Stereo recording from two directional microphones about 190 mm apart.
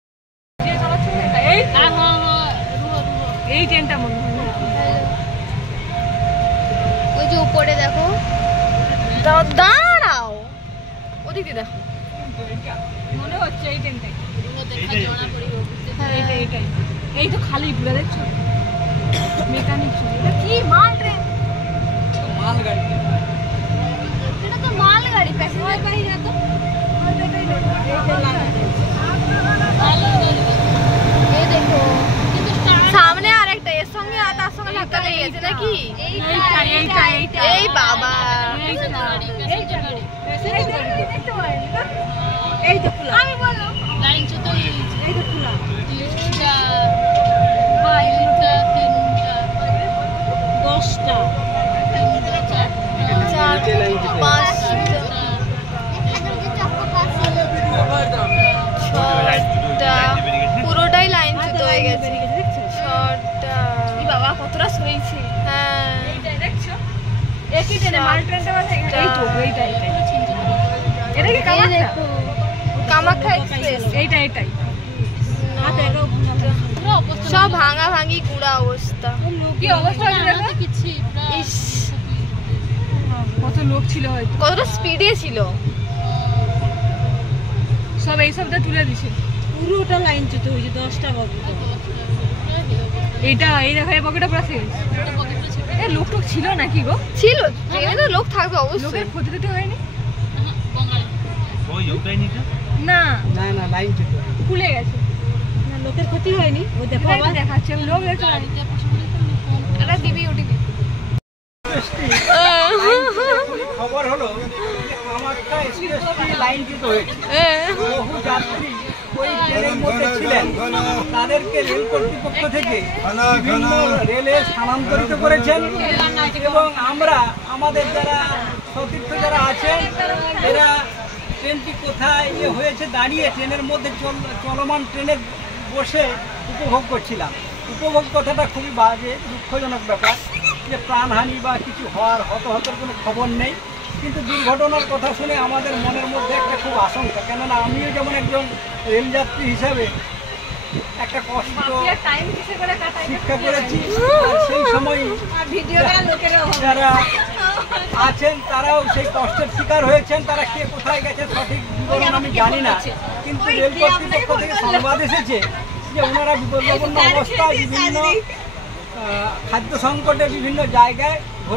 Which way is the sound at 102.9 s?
10° right (ahead or behind).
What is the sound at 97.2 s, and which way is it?
Speech, 5° right (ahead or behind).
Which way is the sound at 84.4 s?
Centre (ahead or behind).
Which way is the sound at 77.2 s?
5° left (ahead or behind).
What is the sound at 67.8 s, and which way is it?
A woman's voice, 10° left (ahead or behind).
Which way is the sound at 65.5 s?
10° left (ahead or behind).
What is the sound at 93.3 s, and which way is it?
Speech, 5° right (ahead or behind).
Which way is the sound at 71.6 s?
55° left (ahead or behind).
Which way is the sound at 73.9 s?
5° right (ahead or behind).